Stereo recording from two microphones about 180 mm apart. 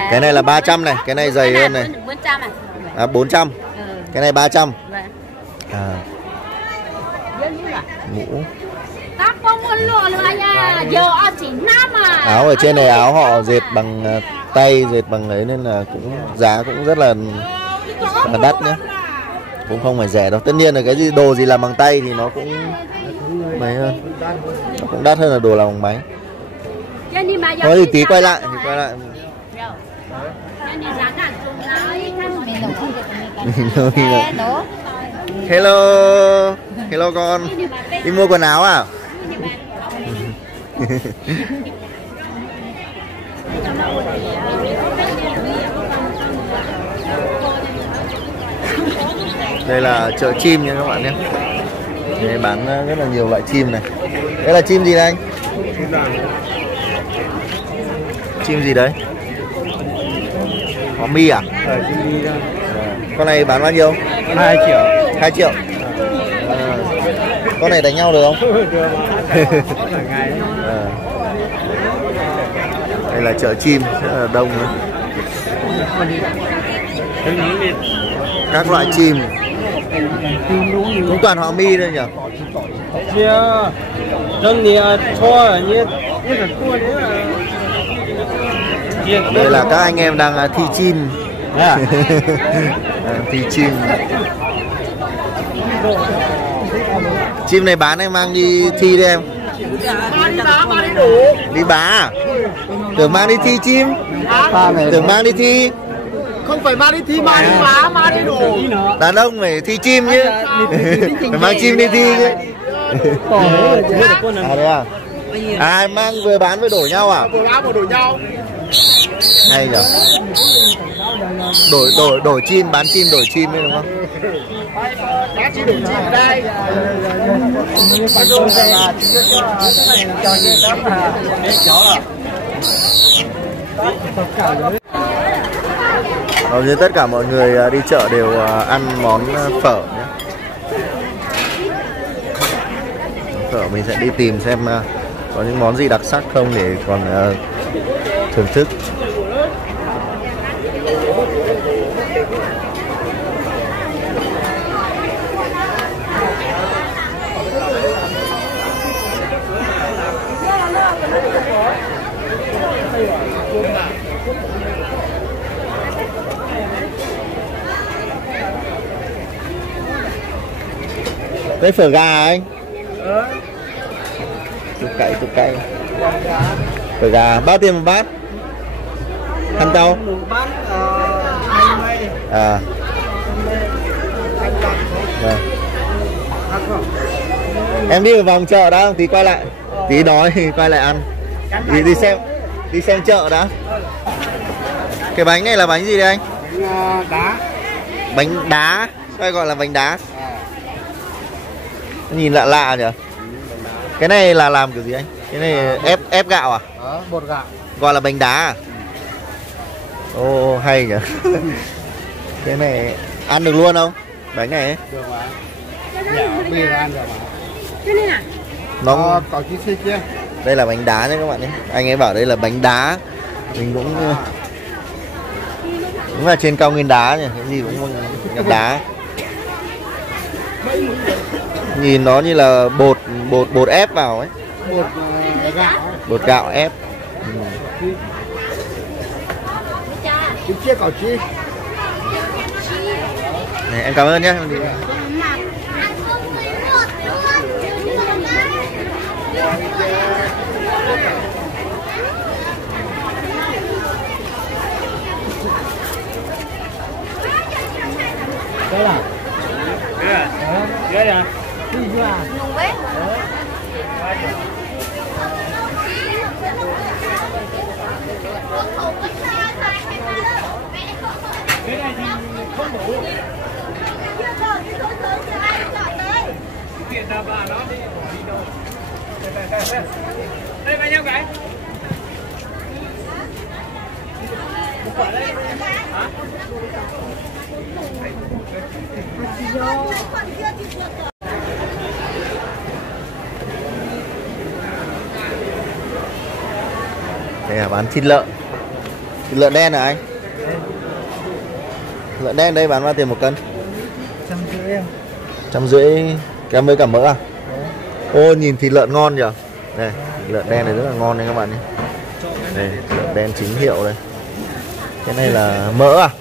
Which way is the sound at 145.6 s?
15° right (ahead or behind).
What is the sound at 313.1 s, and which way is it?
A man's voice, 20° right (ahead or behind).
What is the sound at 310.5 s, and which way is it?
A man's voice, 10° right (ahead or behind).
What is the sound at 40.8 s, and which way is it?
Speech, 15° right (ahead or behind).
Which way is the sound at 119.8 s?
65° right (ahead or behind).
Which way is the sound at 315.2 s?
20° right (ahead or behind).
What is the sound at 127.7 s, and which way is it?
Speech, 45° right (ahead or behind).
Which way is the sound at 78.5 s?
15° right (ahead or behind).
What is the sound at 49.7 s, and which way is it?
Speech, centre (ahead or behind).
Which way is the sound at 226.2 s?
5° left (ahead or behind).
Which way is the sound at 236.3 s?
10° right (ahead or behind).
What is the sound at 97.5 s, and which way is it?
A man's voice, 5° right (ahead or behind).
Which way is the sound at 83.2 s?
25° right (ahead or behind).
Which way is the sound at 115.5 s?
15° right (ahead or behind).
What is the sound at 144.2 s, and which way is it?
Speech, 5° right (ahead or behind).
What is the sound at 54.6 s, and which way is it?
Speech, 20° left (ahead or behind).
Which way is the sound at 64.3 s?
10° left (ahead or behind).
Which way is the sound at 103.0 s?
20° right (ahead or behind).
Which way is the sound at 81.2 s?
20° left (ahead or behind).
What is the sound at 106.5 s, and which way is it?
Speech, 25° left (ahead or behind).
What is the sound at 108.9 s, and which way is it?
A man's voice, 20° right (ahead or behind).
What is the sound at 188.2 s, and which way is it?
A man's voice, 55° right (ahead or behind).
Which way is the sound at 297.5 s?
20° right (ahead or behind).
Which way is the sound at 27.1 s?
15° right (ahead or behind).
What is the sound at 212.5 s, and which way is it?
Speech, 30° right (ahead or behind).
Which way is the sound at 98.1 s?
30° right (ahead or behind).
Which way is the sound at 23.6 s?
20° right (ahead or behind).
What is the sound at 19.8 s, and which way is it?
Speech, 25° right (ahead or behind).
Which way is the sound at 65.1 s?
10° right (ahead or behind).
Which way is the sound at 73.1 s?
15° right (ahead or behind).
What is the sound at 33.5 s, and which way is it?
Speech, 25° right (ahead or behind).